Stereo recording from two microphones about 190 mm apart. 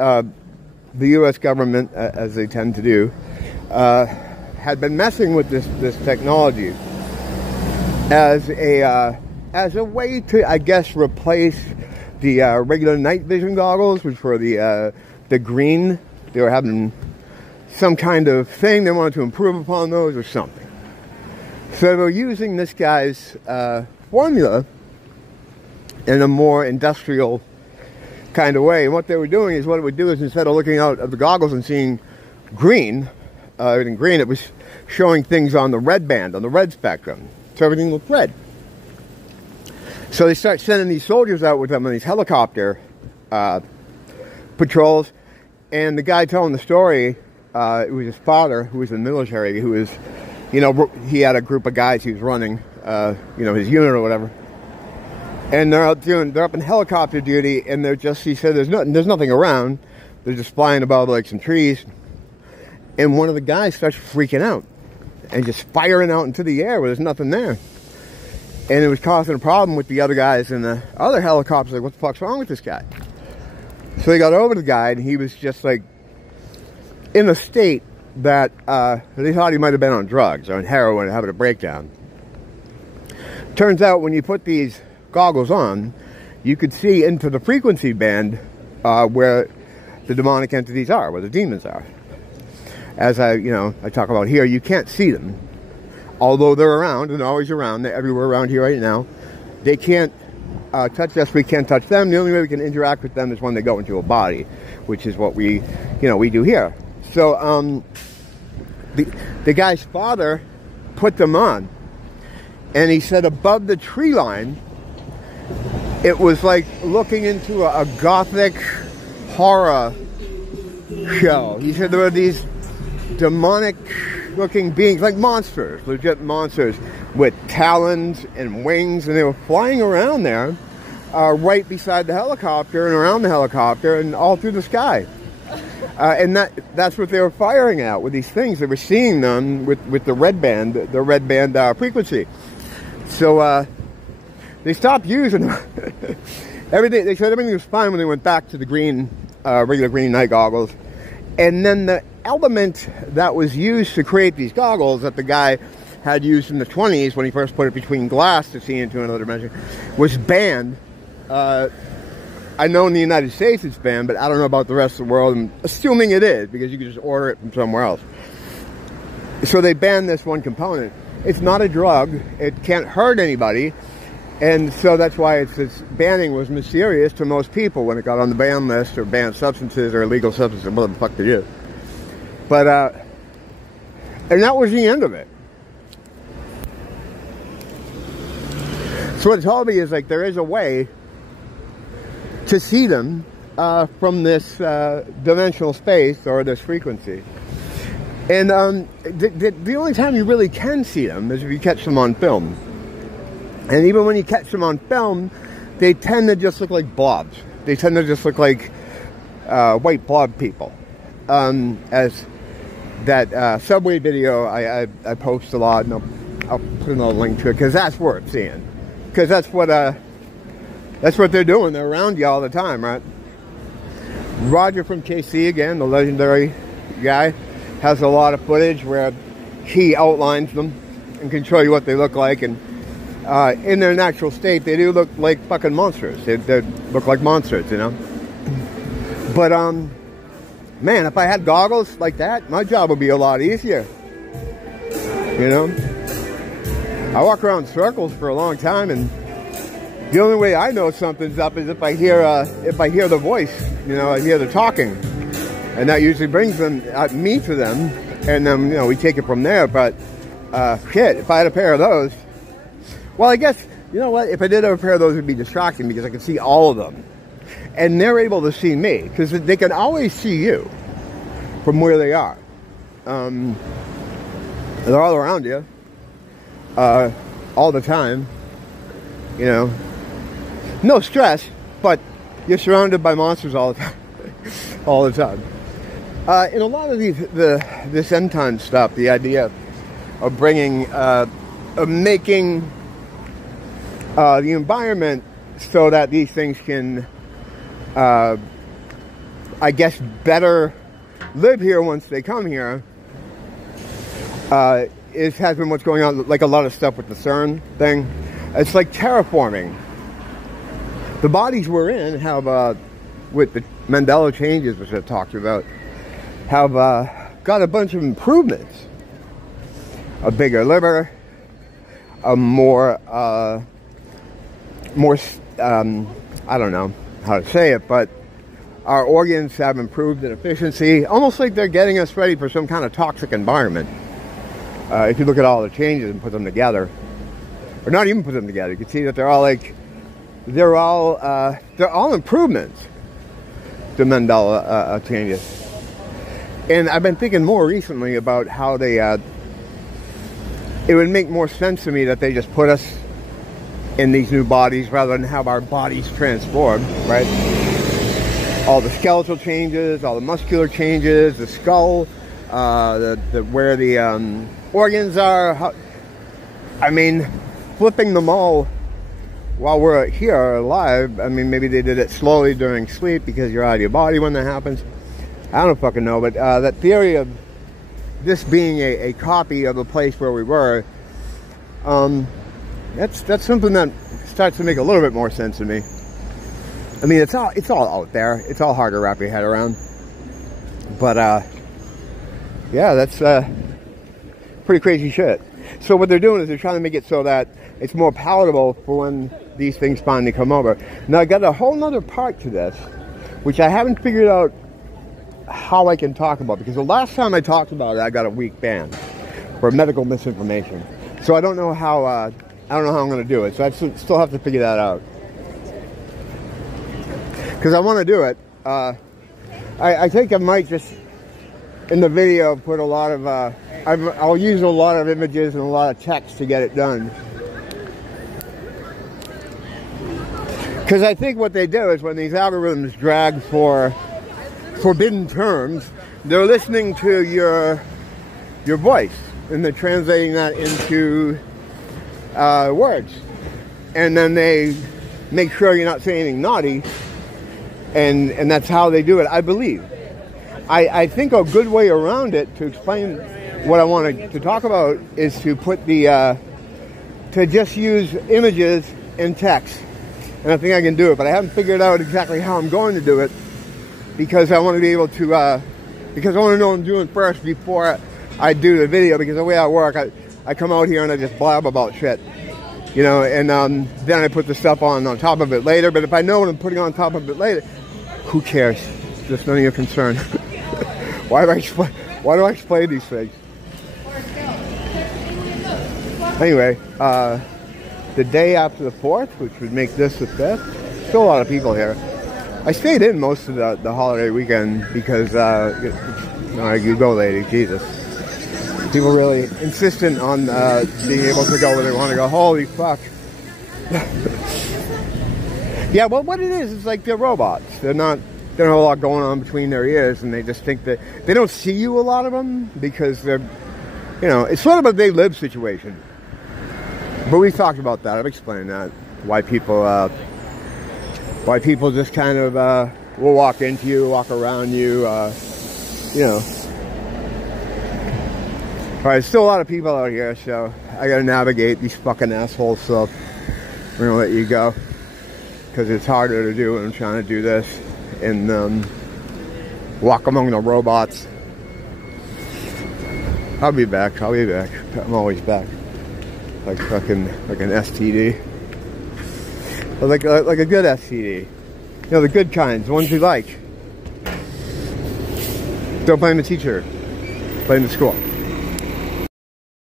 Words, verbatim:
uh, the U S government, uh, as they tend to do, uh, had been messing with this this technology as a uh, as a way to, I guess, replace the uh, regular night vision goggles, which were the uh, the green. They were having some kind of thing they wanted to improve upon those or something. So they were using this guy's uh, formula in a more industrial kind of way. And what they were doing is, what it would do is, instead of looking out of the goggles and seeing green, uh, everything green, it was showing things on the red band, on the red spectrum. So everything looked red. So they start sending these soldiers out with them on these helicopter uh, patrols. And the guy telling the story, uh, it was his father, who was in the military, who was, you know, he had a group of guys he was running, uh, you know, his unit or whatever. And they're out doing, they're up in helicopter duty, and they're just, he said, there's nothing, there's nothing around. They're just flying above like some trees. And one of the guys starts freaking out and just firing out into the air where there's nothing there. And it was causing a problem with the other guys in the other helicopters. Like, what the fuck's wrong with this guy? So they got over to the guy, and he was just like in a state that uh, they thought he might have been on drugs or on heroin and having a breakdown. Turns out, when you put these goggles on, you could see into the frequency band uh, where the demonic entities are, where the demons are. As I, you know, I talk about here, you can't see them, although they're around and always around. They're everywhere around here right now. They can't uh, touch us. We can't touch them. The only way we can interact with them is when they go into a body, which is what we, you know, we do here. So um, the the guy's father put them on, and he said above the tree line, it was like looking into a, a gothic horror show. He said there were these demonic looking beings, like monsters, legit monsters, with talons and wings, and they were flying around there, uh, right beside the helicopter and around the helicopter and all through the sky. Uh, and that that's what they were firing at with these things. They were seeing them with, with the red band, the red band uh, frequency. So uh, they stopped using them. Everything, they said everything was fine when they went back to the green, uh, regular green night goggles. And then the element that was used to create these goggles that the guy had used in the twenties when he first put it between glass to see into another dimension was banned. Uh, I know in the United States it's banned, but I don't know about the rest of the world. I'm assuming it is, because you can just order it from somewhere else. So they banned this one component. It's not a drug. It can't hurt anybody. And so that's why it's, its banning was mysterious to most people when it got on the ban list, or banned substances or illegal substances, or whatever the fuck they do. But, uh, and that was the end of it. So what it told me is, like, there is a way to see them uh, from this uh, dimensional space or this frequency. And um, the, the, the only time you really can see them is if you catch them on film. And even when you catch them on film, they tend to just look like blobs. They tend to just look like uh, white blob people. Um, as that uh, subway video I, I, I post a lot, and I'll, I'll put another link to it, because that's worth seeing. Because that's what uh, that's what they're doing. They're around you all the time, right? Roger from K C, again, the legendary guy, has a lot of footage where he outlines them and can show you what they look like. And uh, in their natural state, they do look like fucking monsters. They, they look like monsters, you know? But, um, man, if I had goggles like that, my job would be a lot easier. You know? I walk around in circles for a long time, and the only way I know something's up is if I hear, uh, if I hear the voice. You know, I hear the talking, and that usually brings them, uh, me to them, and then, you know, we take it from there. But, uh, shit, if I had a pair of those, well, I guess, you know what, if I did have a pair of those, it would be distracting, because I could see all of them. And they're able to see me, because they can always see you from where they are. Um, they're all around you, uh, all the time, you know. No stress, but you're surrounded by monsters all the time, all the time. Uh, in a lot of these, the this end time stuff, the idea of bringing, uh, of making uh, the environment so that these things can uh, I guess, better live here once they come here, uh, it has been what's going on, like a lot of stuff with the CERN thing. It's like terraforming. The bodies we're in have, uh, with the Mandela changes, which I've talked about, have uh, got a bunch of improvements. A bigger liver, a more, uh, more, um, I don't know how to say it, but our organs have improved in efficiency, almost like they're getting us ready for some kind of toxic environment. Uh, if you look at all the changes and put them together, or not even put them together, you can see that they're all like, they're all, uh, they're all improvements, the Mandela uh, changes. And I've been thinking more recently about how they, uh, it would make more sense to me that they just put us in these new bodies rather than have our bodies transformed, right? All the skeletal changes, all the muscular changes, the skull, uh, the, the where the um, organs are. How, I mean, flipping them all while we're here alive. I mean, maybe they did it slowly during sleep because you're out of your body when that happens. I don't fucking know, but uh, that theory of this being a, a copy of a place where we were, um, that's that's something that starts to make a little bit more sense to me. I mean, it's all it's all out there. It's all hard to wrap your head around. But uh, yeah, that's uh, pretty crazy shit. So what they're doing is they're trying to make it so that it's more palatable for when these things finally come over. Now I got a whole nother part to this, which I haven't figured out how I can talk about, because the last time I talked about it, I got a weak ban for medical misinformation. So I don't know how uh, I don't know how I'm going to do it. So I still have to figure that out. Because I want to do it. Uh, I, I think I might just, in the video, put a lot of, uh, I've, I'll use a lot of images and a lot of text to get it done. Because I think what they do is when these algorithms drag for forbidden terms, they're listening to your, your voice, and they're translating that into uh, words. And then they make sure you're not saying anything naughty. And, and that's how they do it, I believe. I, I think a good way around it to explain what I want to, to talk about is to put the, uh, to just use images and text. And I think I can do it, but I haven't figured out exactly how I'm going to do it, because I want to be able to, uh, because I want to know what I'm doing first before I do the video, because the way I work, I, I come out here and I just blab about shit. You know, and um, then I put the stuff on on top of it later. But if I know what I'm putting on top of it later, who cares? It's just none of your concern. Why do I explain? Why do I explain these things? Anyway, uh, the day after the fourth, which would make this the fifth, still a lot of people here. I stayed in most of the, the holiday weekend because, uh, you know, you go, lady, Jesus. People really insistent on uh, being able to go where they want to go. Holy fuck. Yeah, well, what it is, is like they're robots. They're not, they don't have a lot going on between their ears, and they just think that, they don't see you, a lot of them, because they're, you know, it's sort of a they live situation. But we've talked about that, I've explained that, why people, uh, why people just kind of, uh, will walk into you, walk around you, uh, you know. Alright, there's still a lot of people out here, so I gotta navigate these fucking assholes, so we're gonna let you go. Because it's harder to do when I'm trying to do this and um, walk among the robots. I'll be back, I'll be back. I'm always back. Like fucking, like an S T D. But like, like a good S T D. You know, the good kinds, the ones you like. Don't blame the teacher, blame the school.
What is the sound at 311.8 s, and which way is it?
Speech, 30° left (ahead or behind).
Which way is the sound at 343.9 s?
Centre (ahead or behind).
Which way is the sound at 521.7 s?
30° left (ahead or behind).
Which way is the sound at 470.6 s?
20° left (ahead or behind).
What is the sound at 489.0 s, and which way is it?
A man's voice, 10° left (ahead or behind).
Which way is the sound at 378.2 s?
15° left (ahead or behind).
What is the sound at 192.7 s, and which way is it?
Speech, 20° left (ahead or behind).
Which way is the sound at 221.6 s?
35° left (ahead or behind).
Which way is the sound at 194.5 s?
10° left (ahead or behind).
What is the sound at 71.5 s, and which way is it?
Speech, 20° left (ahead or behind).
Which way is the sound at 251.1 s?
5° left (ahead or behind).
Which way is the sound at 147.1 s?
15° left (ahead or behind).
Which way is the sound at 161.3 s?
25° left (ahead or behind).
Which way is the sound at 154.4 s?
25° right (ahead or behind).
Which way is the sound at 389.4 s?
30° left (ahead or behind).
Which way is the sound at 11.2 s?
10° left (ahead or behind).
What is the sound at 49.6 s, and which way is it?
Speech, 15° left (ahead or behind).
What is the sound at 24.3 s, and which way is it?
Speech, 15° left (ahead or behind).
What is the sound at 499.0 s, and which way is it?
Speech, 30° left (ahead or behind).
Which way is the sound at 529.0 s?
5° left (ahead or behind).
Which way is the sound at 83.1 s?
5° left (ahead or behind).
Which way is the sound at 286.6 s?
35° left (ahead or behind).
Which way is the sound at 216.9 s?
30° left (ahead or behind).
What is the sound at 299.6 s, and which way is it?
Speech, 5° left (ahead or behind).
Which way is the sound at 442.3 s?
10° left (ahead or behind).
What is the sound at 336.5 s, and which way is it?
Speech, 5° left (ahead or behind).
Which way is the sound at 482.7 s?
5° left (ahead or behind).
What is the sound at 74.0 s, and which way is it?
Speech, centre (ahead or behind).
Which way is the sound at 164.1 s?
20° left (ahead or behind).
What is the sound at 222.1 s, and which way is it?
Speech, 10° left (ahead or behind).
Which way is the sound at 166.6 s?
30° left (ahead or behind).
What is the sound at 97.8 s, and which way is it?
Speech, 10° left (ahead or behind).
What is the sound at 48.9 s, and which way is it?
Speech, 5° left (ahead or behind).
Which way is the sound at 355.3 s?
15° left (ahead or behind).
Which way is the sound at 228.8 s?
15° right (ahead or behind).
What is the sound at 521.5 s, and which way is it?
Speech, 15° left (ahead or behind).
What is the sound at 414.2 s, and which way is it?
A man's voice, 5° left (ahead or behind).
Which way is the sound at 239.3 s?
15° left (ahead or behind).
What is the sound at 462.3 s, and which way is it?
Speech, 10° left (ahead or behind).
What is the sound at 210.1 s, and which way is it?
Speech, 10° left (ahead or behind).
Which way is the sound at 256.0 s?
10° right (ahead or behind).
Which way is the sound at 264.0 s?
30° left (ahead or behind).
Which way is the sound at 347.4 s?
25° left (ahead or behind).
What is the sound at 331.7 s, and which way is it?
Speech, 5° right (ahead or behind).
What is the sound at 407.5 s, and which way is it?
Speech, 30° left (ahead or behind).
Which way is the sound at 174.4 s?
10° left (ahead or behind).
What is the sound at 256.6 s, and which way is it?
A man's voice, 10° left (ahead or behind).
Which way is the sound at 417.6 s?
20° left (ahead or behind).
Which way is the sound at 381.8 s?
15° left (ahead or behind).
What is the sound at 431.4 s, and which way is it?
A man's voice, 20° left (ahead or behind).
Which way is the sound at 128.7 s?
20° right (ahead or behind).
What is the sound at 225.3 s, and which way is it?
Speech, 5° left (ahead or behind).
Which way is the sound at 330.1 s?
30° left (ahead or behind).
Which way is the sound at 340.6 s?
10° left (ahead or behind).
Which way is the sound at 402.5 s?
10° left (ahead or behind).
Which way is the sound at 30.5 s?
5° left (ahead or behind).